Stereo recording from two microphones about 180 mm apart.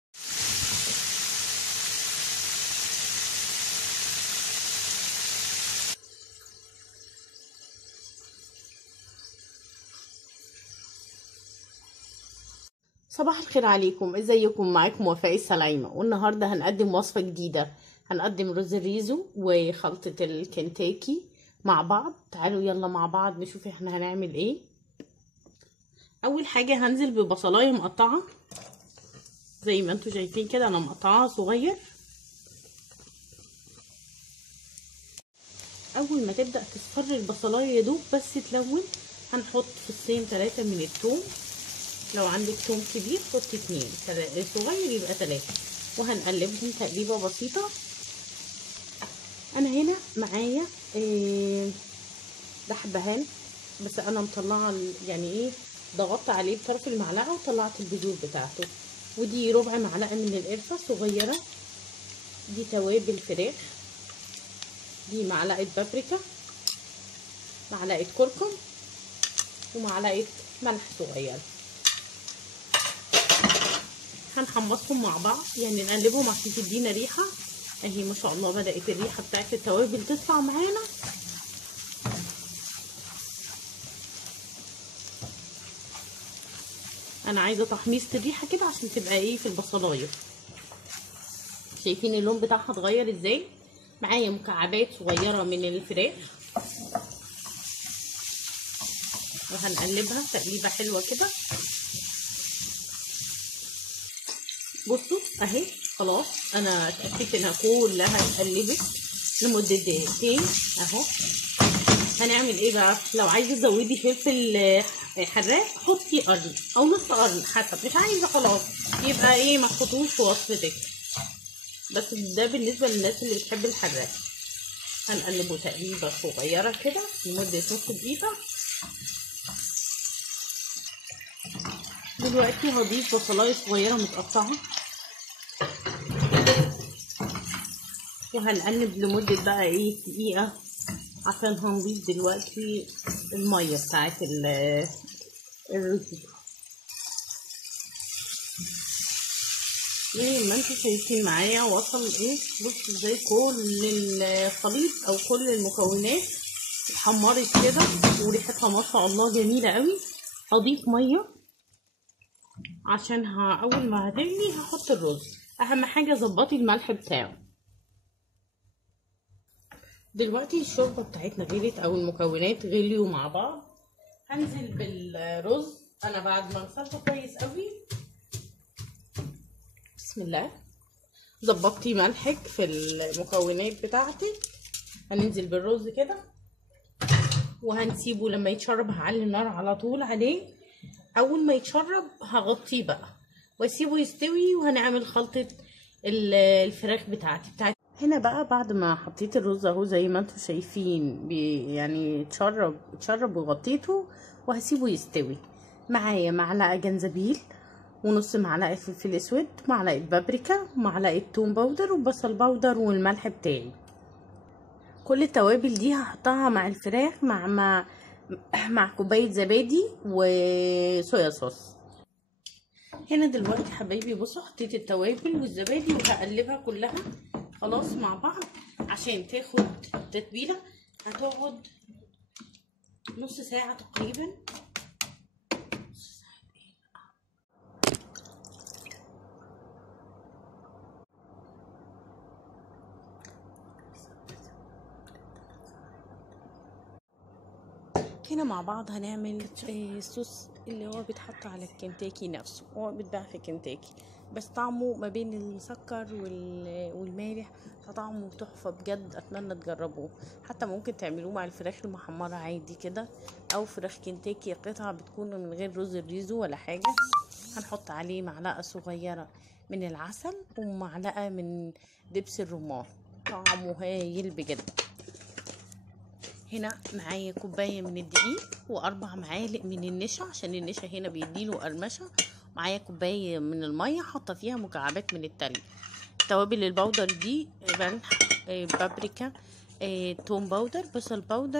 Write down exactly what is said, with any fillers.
صباح الخير عليكم، ازيكم؟ معاكم وفاء السلايمة، والنهارده هنقدم وصفة جديدة. هنقدم رز الريزو وخلطة الكنتاكي مع بعض. تعالوا يلا مع بعض نشوف احنا هنعمل ايه. اول حاجة هنزل ببصلاية مقطعة زي ما انتوا شايفين كده، انا مقطعاها صغير. اول ما تبدأ تصفر البصلاية يدوب بس تلون، هنحط فصين ثلاثة من الثوم. لو عندك ثوم كبير حطي اتنين، صغير يبقى تلاتة، وهنقلبهم تقليبه بسيطه. انا هنا معايا إيه دحبهان، بس انا مطلعه يعني ايه ضغطت عليه بطرف المعلقه وطلعت البذور بتاعته. ودي ربع معلقه من القرفه صغيره. دي توابل فراخ. دي معلقه بابريكا، معلقه كركم، ومعلقه ملح صغيره. هنحمصهم مع بعض، يعني نقلبهم عشان تدينا ريحه. اهي ما شاء الله بدات الريحه بتاعت التوابل تطلع معانا. انا عايزه تحميصه الريحه كده عشان تبقى ايه في البصلايه. شايفين اللون بتاعها اتغير ازاي؟ معايا مكعبات صغيره من الفراخ، وهنقلبها تقليبه حلوه كده. بصوا اهي خلاص، انا اتاكدت انها كلها اتقلبت لمده دقيقتين اهو. هنعمل ايه بقى؟ لو عايزه تزودي فلفل حراق حطي قرن او نص قرن حسب، مش عايزه خلاص يبقى ايه ما تحطوش في وصفتك، بس ده بالنسبه للناس اللي بتحب الحراق. هنقلبه تقليبه صغيره كده لمده نص دقيقه. دلوقتي هضيف بصلايه صغيره متقطعه، وهنقلب لمده بقى ايه دقيقه، عشان هنضيف دلوقتي الميه بتاعت الرز. زي ما انتوا شايفين معايا وصل ايه، بصوا ازاي كل الخليط او كل المكونات اتحمرت كده وريحتها ما شاء الله جميله قوي. هضيف ميه عشان اول ما هتغلي هحط الرز. اهم حاجه ظبطي الملح بتاعه. دلوقتي الشوربه بتاعتنا غليت او المكونات غليوا مع بعض. هنزل بالرز انا بعد ما غسلته كويس قوي. بسم الله. ظبطتي ملحك في المكونات بتاعتك. هننزل بالرز كده وهنسيبه لما يتشرب. هعلي النار على طول عليه. اول ما يتشرب هغطيه بقى واسيبه يستوي، وهنعمل خلطه الفراخ بتاعتي بتاعتي هنا بقى. بعد ما حطيت الرز اهو زي ما انتم شايفين يعني اتشرب اتشرب وغطيته، وهسيبه يستوي. معايا معلقه جنزبيل، ونص معلقه فلفل اسود، معلقه بابريكا، ومعلقه توم باودر وبصل باودر، والملح بتاعي. كل التوابل دي هحطها مع الفراخ مع مع مع كوبايه زبادي وصويا صوص. هنا دلوقتي حبايبي بصوا حطيت التوابل والزبادي وهقلبها كلها خلاص مع بعض عشان تاخد تتبيله. هتقعد نص ساعه تقريبا. هنا مع بعض هنعمل الصوص اللي هو بيتحط على الكنتاكي نفسه. هو بيتباع في كنتاكي، بس طعمه ما بين السكر والمالح، فطعمه تحفه بجد. اتمنى تجربوه. حتى ممكن تعملوه مع الفراخ المحمره عادي كده، او فراخ كنتاكي قطعه بتكون من غير رز الريزو ولا حاجه. هنحط عليه معلقه صغيره من العسل ومعلقه من دبس الرمان، طعمه هايل بجد. هنا معايا كوبايه من الدقيق واربع معالق من النشا، عشان النشا هنا بيديله قرمشه. معايا كوبايه من الميه حاطه فيها مكعبات من التلج. توابل البودر دي ملح، بابريكا، توم باودر، بصل باودر،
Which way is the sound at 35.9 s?
40° right (ahead or behind).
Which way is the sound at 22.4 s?
20° right (ahead or behind).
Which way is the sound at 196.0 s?
45° right (ahead or behind).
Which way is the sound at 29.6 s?
40° right (ahead or behind).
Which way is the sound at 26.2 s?
40° right (ahead or behind).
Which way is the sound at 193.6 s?
50° right (ahead or behind).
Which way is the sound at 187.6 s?
45° right (ahead or behind).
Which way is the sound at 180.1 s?
25° right (ahead or behind).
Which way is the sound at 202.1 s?
15° right (ahead or behind).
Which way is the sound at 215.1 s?
10° right (ahead or behind).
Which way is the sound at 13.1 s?
20° right (ahead or behind).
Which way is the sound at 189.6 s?
30° right (ahead or behind).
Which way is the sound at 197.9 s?
20° right (ahead or behind).